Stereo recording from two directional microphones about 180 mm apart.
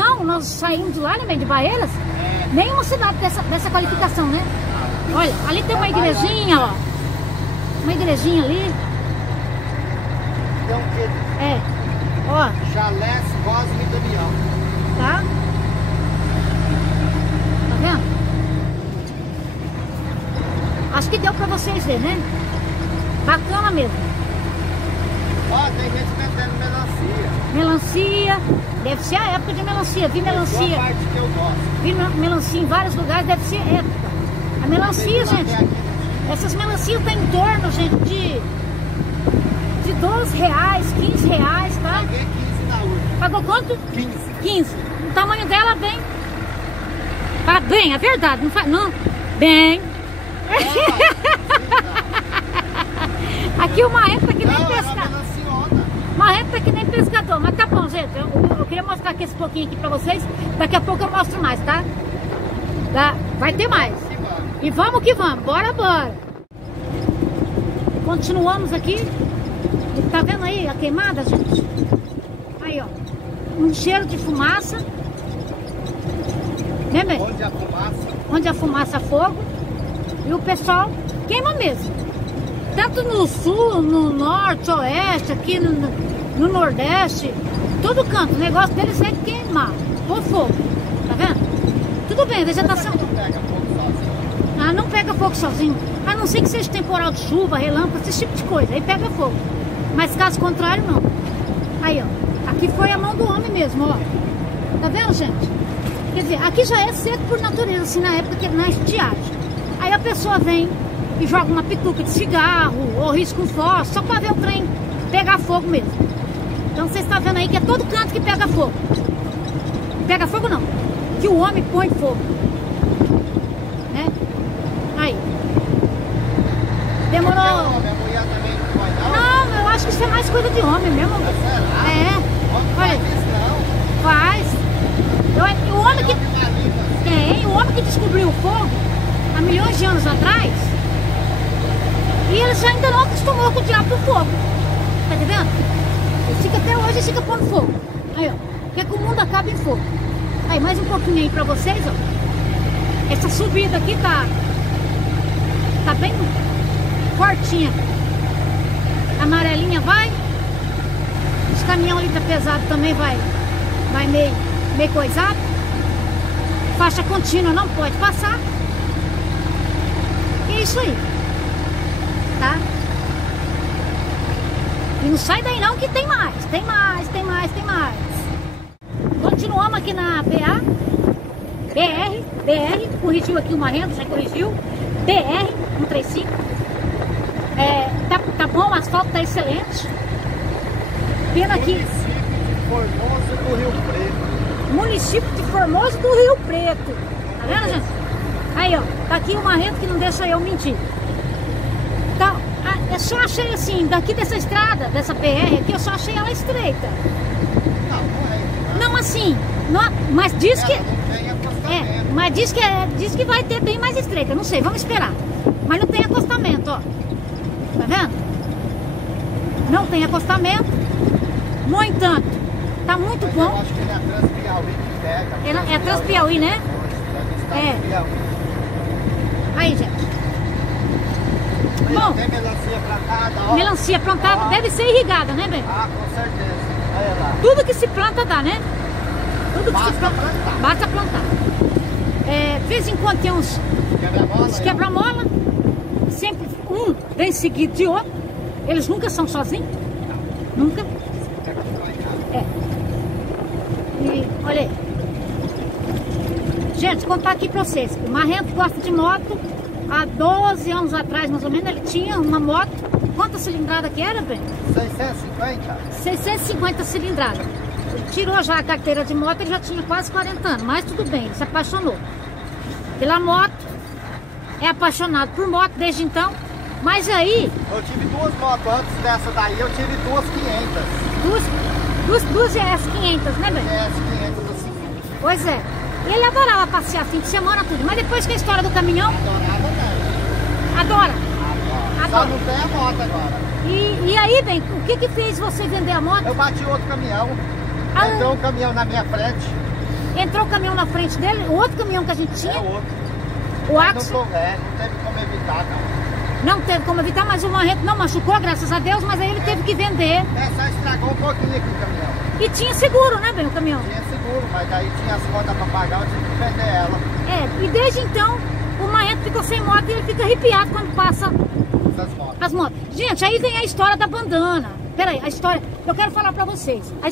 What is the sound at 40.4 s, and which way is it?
Speech, 15° right (ahead or behind).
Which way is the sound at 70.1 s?
5° left (ahead or behind).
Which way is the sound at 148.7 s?
25° left (ahead or behind).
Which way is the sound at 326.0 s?
50° left (ahead or behind).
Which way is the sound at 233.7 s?
Centre (ahead or behind).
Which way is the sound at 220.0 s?
5° left (ahead or behind).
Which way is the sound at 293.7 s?
15° left (ahead or behind).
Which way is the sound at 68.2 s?
5° left (ahead or behind).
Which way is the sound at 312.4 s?
10° left (ahead or behind).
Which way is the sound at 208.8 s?
Centre (ahead or behind).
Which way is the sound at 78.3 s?
Centre (ahead or behind).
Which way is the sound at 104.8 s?
35° left (ahead or behind).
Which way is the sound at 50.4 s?
5° right (ahead or behind).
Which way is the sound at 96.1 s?
Centre (ahead or behind).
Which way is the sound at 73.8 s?
5° left (ahead or behind).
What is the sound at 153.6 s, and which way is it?
Speech, 5° left (ahead or behind).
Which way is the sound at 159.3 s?
5° left (ahead or behind).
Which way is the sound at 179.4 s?
Centre (ahead or behind).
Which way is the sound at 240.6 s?
Centre (ahead or behind).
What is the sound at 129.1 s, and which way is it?
Vehicle, centre (ahead or behind).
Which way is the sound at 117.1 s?
Centre (ahead or behind).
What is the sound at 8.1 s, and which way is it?
Speech, 5° right (ahead or behind).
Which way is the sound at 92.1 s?
Centre (ahead or behind).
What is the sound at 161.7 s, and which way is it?
Speech, centre (ahead or behind).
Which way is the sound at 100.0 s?
Centre (ahead or behind).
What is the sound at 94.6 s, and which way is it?
Vehicle, 5° left (ahead or behind).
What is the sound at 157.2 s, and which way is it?
Speech, 5° left (ahead or behind).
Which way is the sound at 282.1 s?
15° left (ahead or behind).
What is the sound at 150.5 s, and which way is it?
Speech, 20° left (ahead or behind).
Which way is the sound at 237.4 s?
Centre (ahead or behind).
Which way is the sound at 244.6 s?
Centre (ahead or behind).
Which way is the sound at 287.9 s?
Centre (ahead or behind).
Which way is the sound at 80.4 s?
10° left (ahead or behind).